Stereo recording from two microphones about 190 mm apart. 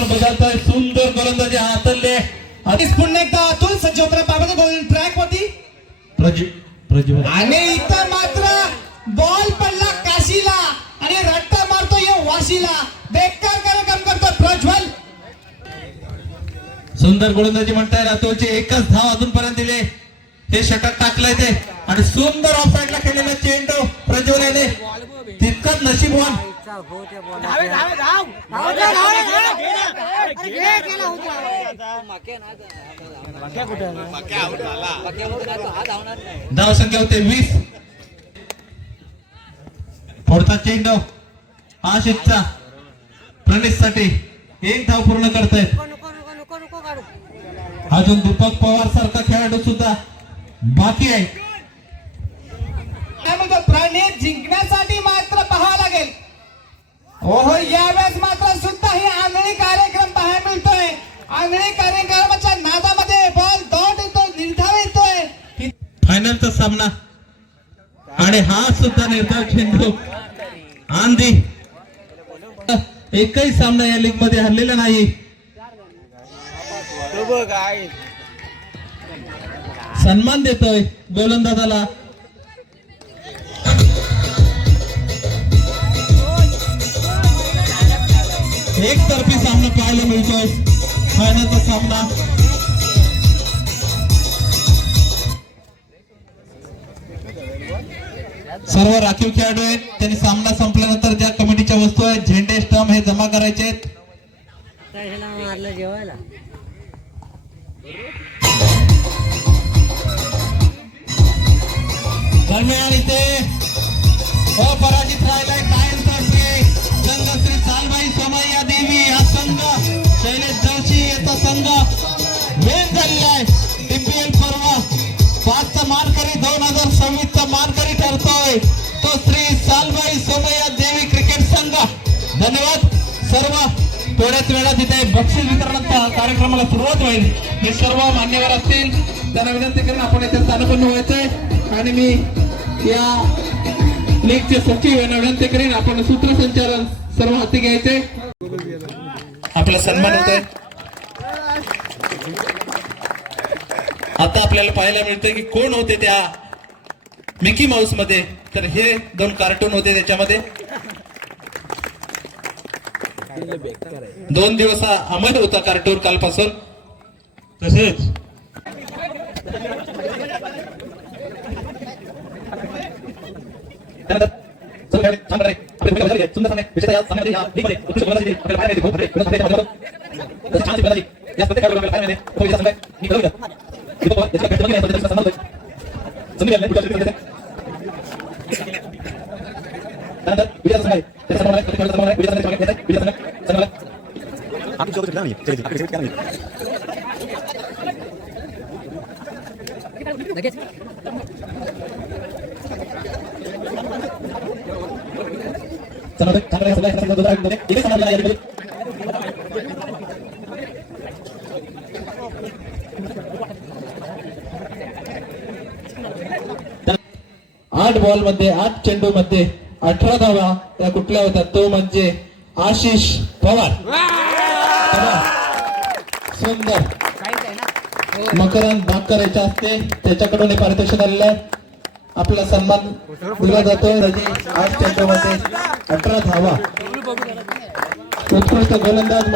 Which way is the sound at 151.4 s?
65° right (ahead or behind).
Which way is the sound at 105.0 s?
45° right (ahead or behind).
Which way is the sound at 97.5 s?
60° right (ahead or behind).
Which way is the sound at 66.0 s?
35° left (ahead or behind).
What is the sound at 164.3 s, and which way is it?
A man's voice, 40° right (ahead or behind).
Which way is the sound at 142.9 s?
55° right (ahead or behind).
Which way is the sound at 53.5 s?
40° left (ahead or behind).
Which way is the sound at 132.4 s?
40° left (ahead or behind).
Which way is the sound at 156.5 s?
55° right (ahead or behind).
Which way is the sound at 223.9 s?
30° left (ahead or behind).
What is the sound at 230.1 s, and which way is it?
A man's voice, 20° right (ahead or behind).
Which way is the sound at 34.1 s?
40° right (ahead or behind).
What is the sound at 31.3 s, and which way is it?
Speech, 40° left (ahead or behind).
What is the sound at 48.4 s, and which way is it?
Music, 35° left (ahead or behind).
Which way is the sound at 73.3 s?
35° left (ahead or behind).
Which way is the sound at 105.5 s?
55° right (ahead or behind).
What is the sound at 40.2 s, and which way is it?
Speech, 40° left (ahead or behind).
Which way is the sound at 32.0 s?
40° right (ahead or behind).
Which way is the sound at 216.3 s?
50° right (ahead or behind).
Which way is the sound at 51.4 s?
55° right (ahead or behind).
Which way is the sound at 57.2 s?
40° left (ahead or behind).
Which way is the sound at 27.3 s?
30° left (ahead or behind).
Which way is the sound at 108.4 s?
20° right (ahead or behind).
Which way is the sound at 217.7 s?
30° right (ahead or behind).